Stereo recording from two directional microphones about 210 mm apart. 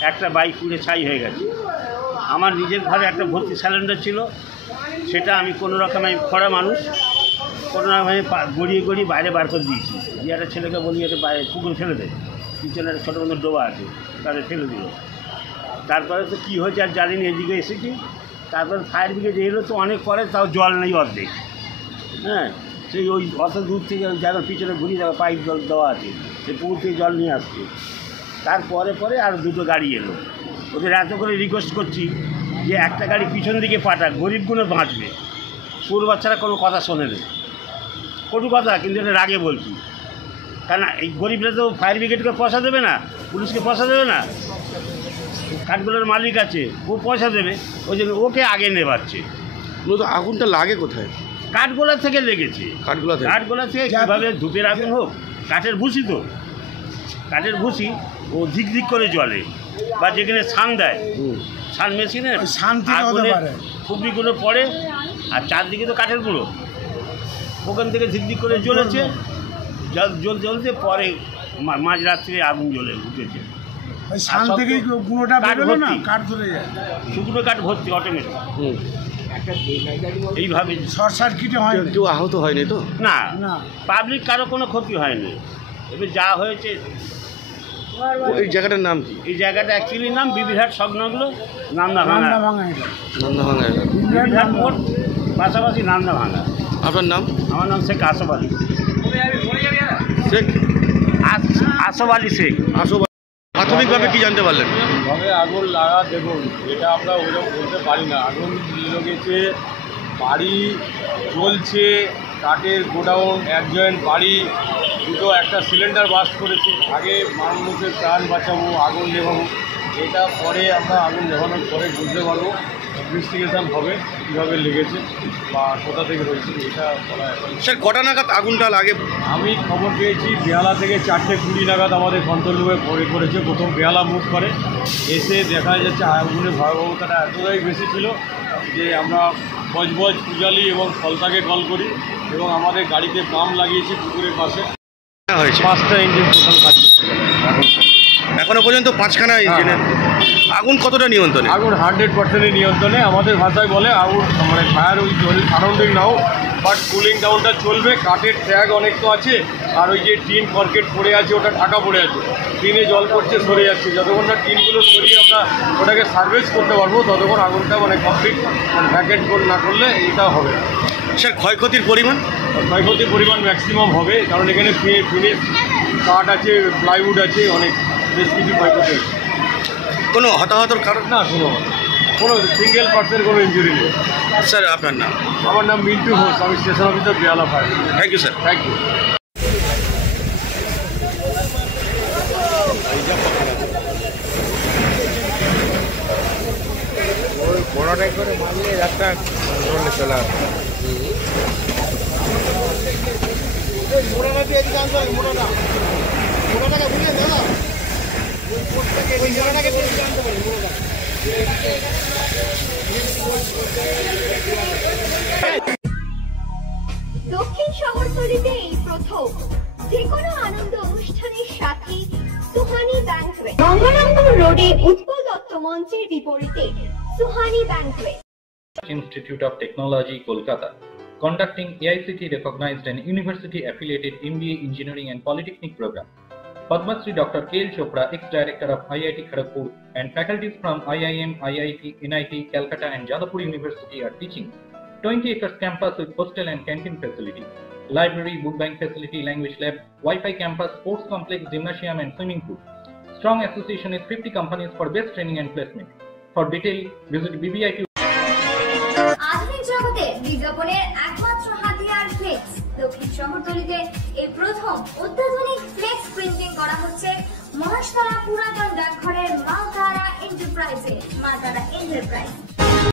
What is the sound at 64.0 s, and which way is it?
A man's voice, 5° left (ahead or behind).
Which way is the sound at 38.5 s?
10° left (ahead or behind).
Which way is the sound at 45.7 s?
5° left (ahead or behind).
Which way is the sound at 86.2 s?
5° left (ahead or behind).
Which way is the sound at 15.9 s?
5° left (ahead or behind).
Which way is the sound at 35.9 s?
10° left (ahead or behind).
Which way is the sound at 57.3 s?
5° left (ahead or behind).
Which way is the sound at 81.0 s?
55° left (ahead or behind).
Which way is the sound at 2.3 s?
10° left (ahead or behind).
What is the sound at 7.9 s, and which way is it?
Speech, 5° left (ahead or behind).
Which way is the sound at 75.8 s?
50° left (ahead or behind).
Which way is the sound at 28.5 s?
10° left (ahead or behind).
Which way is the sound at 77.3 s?
10° left (ahead or behind).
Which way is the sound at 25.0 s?
15° left (ahead or behind).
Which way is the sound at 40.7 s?
5° left (ahead or behind).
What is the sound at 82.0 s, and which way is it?
A man's voice, 15° left (ahead or behind).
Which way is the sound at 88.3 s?
10° left (ahead or behind).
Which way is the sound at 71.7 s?
10° left (ahead or behind).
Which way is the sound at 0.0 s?
10° left (ahead or behind).